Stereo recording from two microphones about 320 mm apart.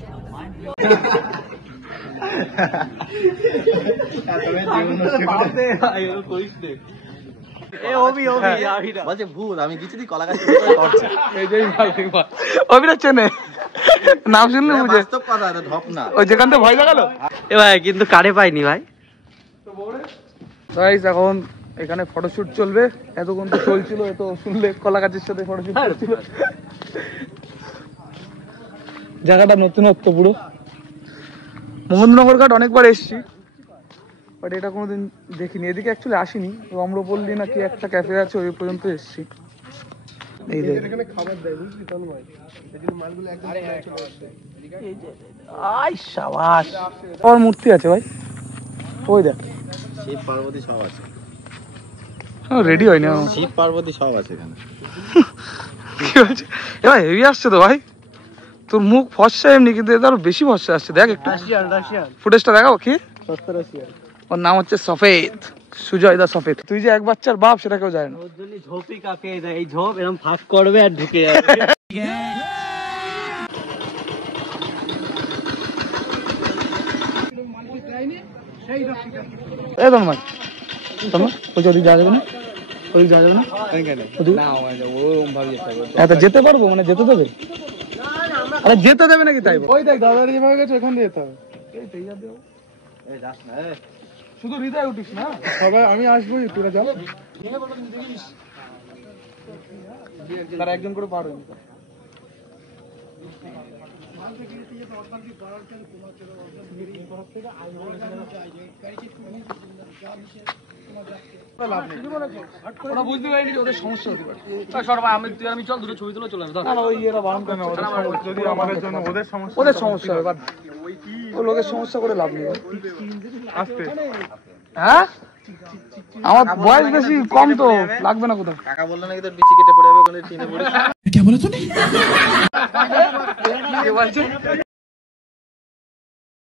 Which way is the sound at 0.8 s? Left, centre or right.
Centre.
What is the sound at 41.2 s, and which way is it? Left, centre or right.
A man's voice, centre.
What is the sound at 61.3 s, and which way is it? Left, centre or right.
A man's voice, centre.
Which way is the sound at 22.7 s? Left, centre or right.
Centre.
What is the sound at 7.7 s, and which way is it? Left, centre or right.
Speech, centre.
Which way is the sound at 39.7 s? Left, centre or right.
Centre.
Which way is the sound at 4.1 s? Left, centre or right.
Left.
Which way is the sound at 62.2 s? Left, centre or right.
Centre.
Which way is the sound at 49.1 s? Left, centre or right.
Centre.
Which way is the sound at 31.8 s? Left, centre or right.
Centre.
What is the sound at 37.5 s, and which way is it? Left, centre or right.
Speech, left.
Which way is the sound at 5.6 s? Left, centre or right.
Centre.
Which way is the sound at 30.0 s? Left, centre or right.
Right.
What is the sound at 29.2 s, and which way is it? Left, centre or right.
Speech, centre.